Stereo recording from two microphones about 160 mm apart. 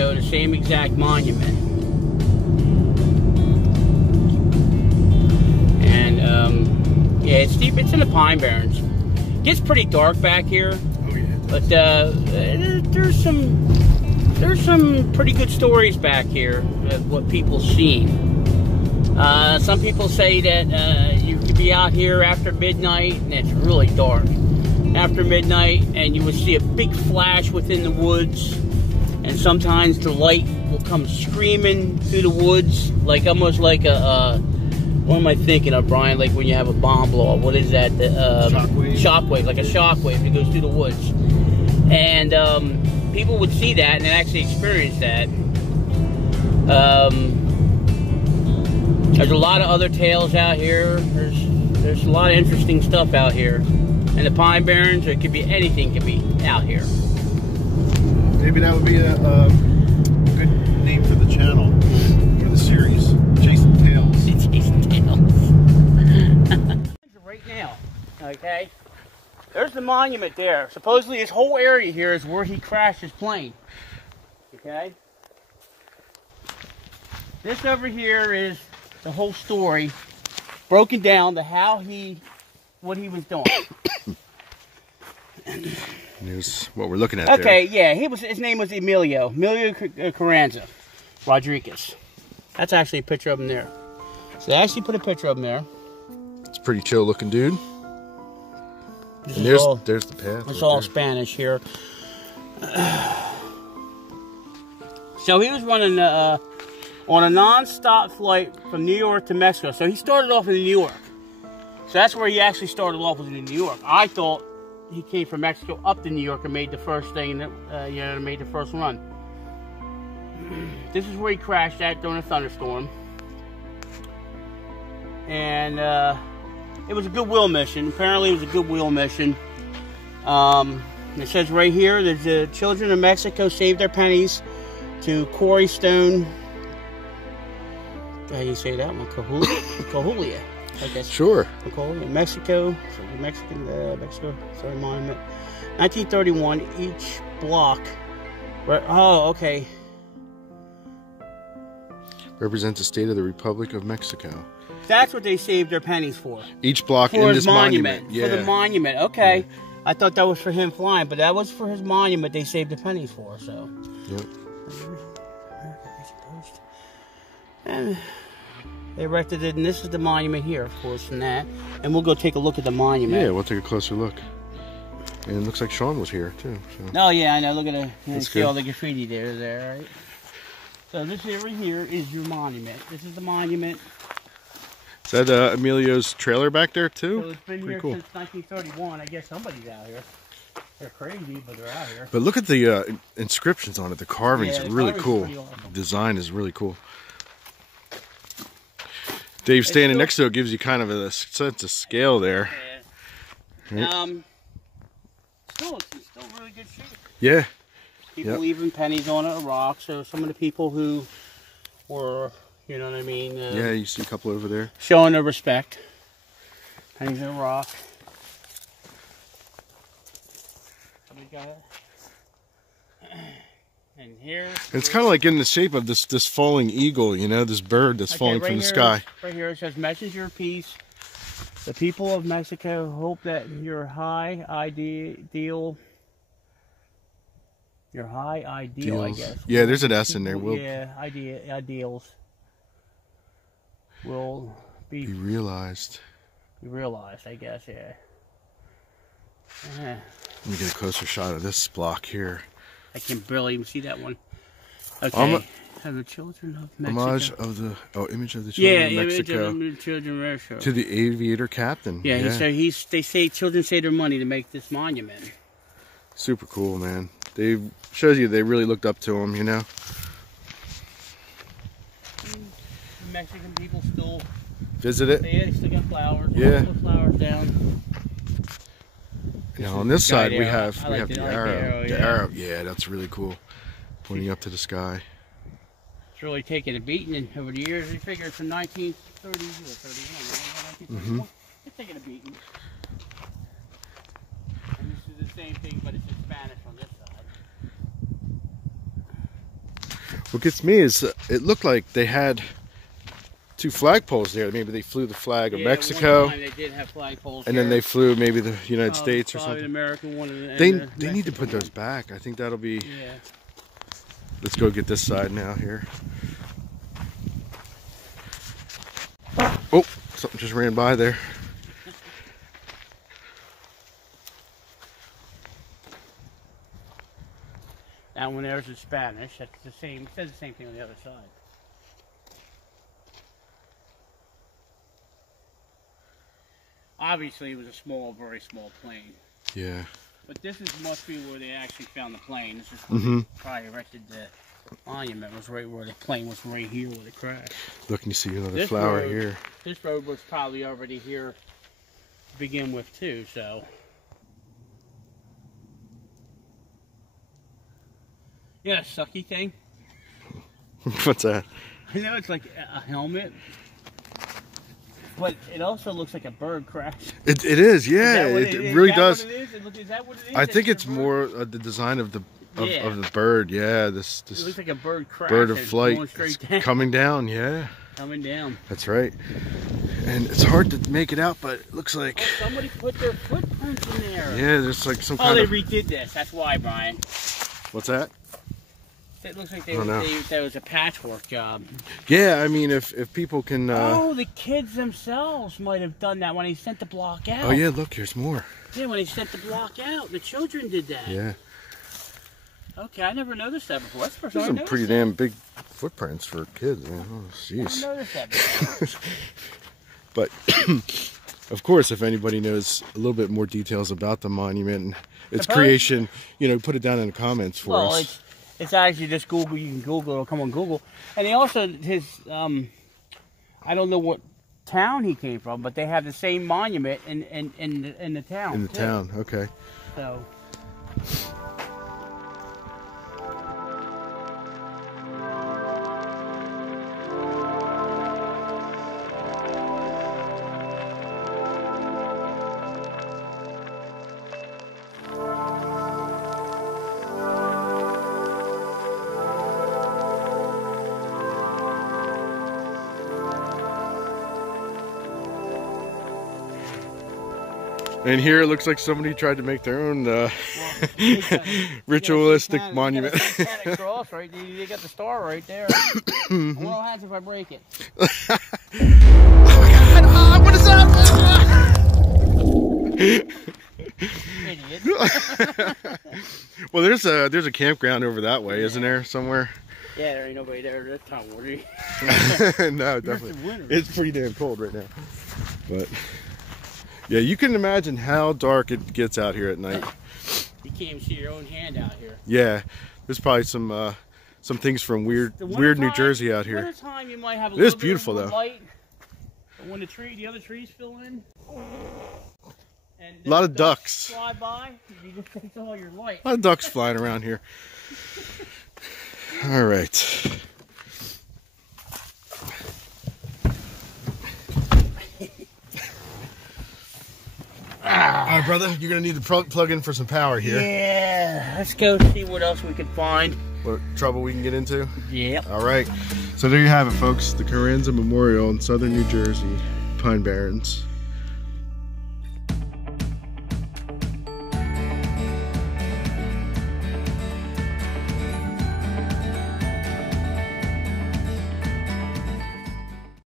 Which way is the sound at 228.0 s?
50° right (ahead or behind).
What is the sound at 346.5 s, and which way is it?
Speech, 35° left (ahead or behind).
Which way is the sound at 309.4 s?
60° left (ahead or behind).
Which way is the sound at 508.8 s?
5° left (ahead or behind).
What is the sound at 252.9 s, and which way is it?
Speech, 90° left.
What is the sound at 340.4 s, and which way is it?
Speech, 85° left.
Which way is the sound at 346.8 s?
90° left.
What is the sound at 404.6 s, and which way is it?
Speech, 15° right (ahead or behind).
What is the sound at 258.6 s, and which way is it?
Speech, 75° left (ahead or behind).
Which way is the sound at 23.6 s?
25° left (ahead or behind).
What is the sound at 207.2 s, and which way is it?
Speech, 25° right (ahead or behind).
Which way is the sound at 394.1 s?
75° left (ahead or behind).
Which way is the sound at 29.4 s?
30° left (ahead or behind).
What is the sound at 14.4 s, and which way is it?
Speech, 35° left (ahead or behind).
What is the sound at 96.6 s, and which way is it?
Speech, 10° left (ahead or behind).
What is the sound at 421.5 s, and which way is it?
Speech, 55° left (ahead or behind).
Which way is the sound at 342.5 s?
10° left (ahead or behind).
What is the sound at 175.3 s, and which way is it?
Speech, centre (ahead or behind).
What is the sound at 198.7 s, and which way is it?
Walk, 5° right (ahead or behind).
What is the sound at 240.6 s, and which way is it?
Speech, 20° left (ahead or behind).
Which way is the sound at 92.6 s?
65° right (ahead or behind).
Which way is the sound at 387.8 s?
15° right (ahead or behind).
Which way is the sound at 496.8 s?
20° left (ahead or behind).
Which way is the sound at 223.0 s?
40° left (ahead or behind).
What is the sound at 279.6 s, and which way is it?
Speech, 5° right (ahead or behind).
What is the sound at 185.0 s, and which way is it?
Speech, centre (ahead or behind).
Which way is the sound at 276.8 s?
90° left.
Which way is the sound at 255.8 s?
90° left.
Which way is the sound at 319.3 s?
5° right (ahead or behind).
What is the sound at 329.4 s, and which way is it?
Speech, 55° left (ahead or behind).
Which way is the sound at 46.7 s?
45° left (ahead or behind).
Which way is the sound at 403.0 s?
55° left (ahead or behind).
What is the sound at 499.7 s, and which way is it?
Speech, 55° right (ahead or behind).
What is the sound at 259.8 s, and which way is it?
Speech, 75° left (ahead or behind).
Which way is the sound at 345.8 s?
20° left (ahead or behind).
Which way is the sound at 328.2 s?
30° left (ahead or behind).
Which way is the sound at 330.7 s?
85° left.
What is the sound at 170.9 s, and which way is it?
Speech, 60° right (ahead or behind).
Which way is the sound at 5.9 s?
45° left (ahead or behind).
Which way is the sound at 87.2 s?
45° right (ahead or behind).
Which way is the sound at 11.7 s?
35° left (ahead or behind).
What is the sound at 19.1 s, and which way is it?
Speech, 25° left (ahead or behind).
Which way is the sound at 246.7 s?
25° left (ahead or behind).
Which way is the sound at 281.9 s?
10° right (ahead or behind).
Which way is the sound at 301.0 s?
5° right (ahead or behind).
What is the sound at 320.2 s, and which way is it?
Speech, centre (ahead or behind).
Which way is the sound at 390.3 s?
50° left (ahead or behind).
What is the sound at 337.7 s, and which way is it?
Speech, 90° left.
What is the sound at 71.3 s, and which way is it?
Speech, 80° right.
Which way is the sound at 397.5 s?
35° right (ahead or behind).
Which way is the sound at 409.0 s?
45° right (ahead or behind).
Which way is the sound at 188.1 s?
30° right (ahead or behind).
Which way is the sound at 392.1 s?
10° right (ahead or behind).